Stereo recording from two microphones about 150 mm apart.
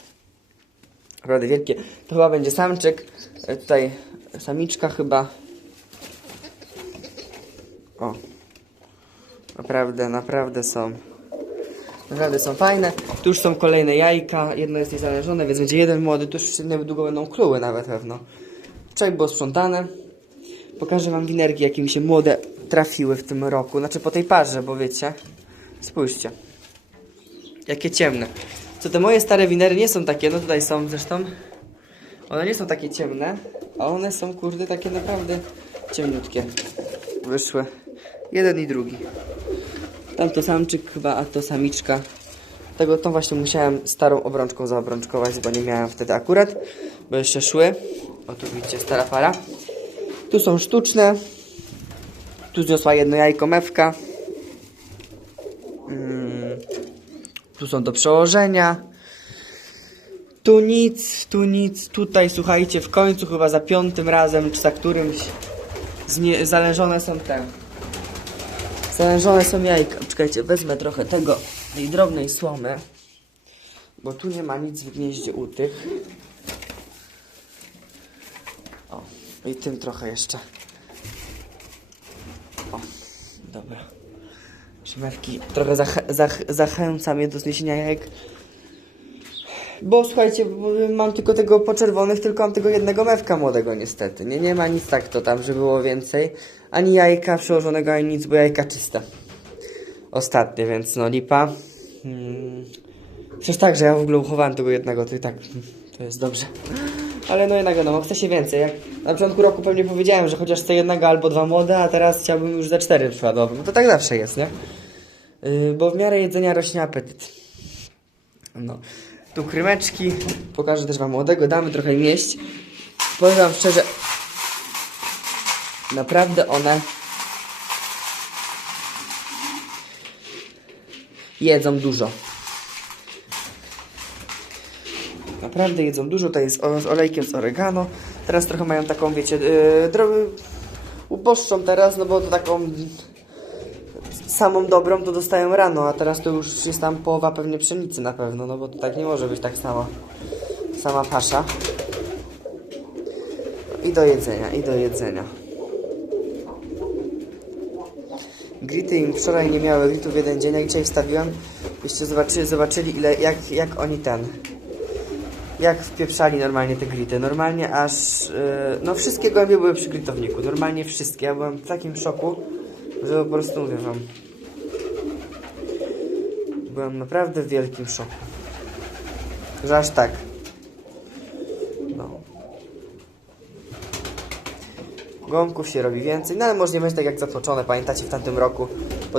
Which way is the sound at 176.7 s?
10° right (ahead or behind).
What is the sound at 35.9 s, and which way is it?
Speech, 40° right (ahead or behind).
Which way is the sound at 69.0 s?
35° right (ahead or behind).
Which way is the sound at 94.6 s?
25° right (ahead or behind).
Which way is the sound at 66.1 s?
45° right (ahead or behind).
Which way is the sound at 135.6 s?
45° right (ahead or behind).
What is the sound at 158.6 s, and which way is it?
A woman's voice, 20° right (ahead or behind).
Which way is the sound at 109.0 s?
90° right.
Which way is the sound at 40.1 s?
45° right (ahead or behind).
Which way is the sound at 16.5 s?
25° right (ahead or behind).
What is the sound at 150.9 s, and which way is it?
A woman's voice, 20° right (ahead or behind).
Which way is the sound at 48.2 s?
5° right (ahead or behind).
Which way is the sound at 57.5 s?
35° right (ahead or behind).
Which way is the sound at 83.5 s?
40° right (ahead or behind).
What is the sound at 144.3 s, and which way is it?
A woman's voice, 20° right (ahead or behind).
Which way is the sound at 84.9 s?
60° right (ahead or behind).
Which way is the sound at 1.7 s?
55° right (ahead or behind).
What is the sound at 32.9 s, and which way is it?
Speech, 50° right (ahead or behind).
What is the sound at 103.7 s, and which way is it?
Speech, 20° right (ahead or behind).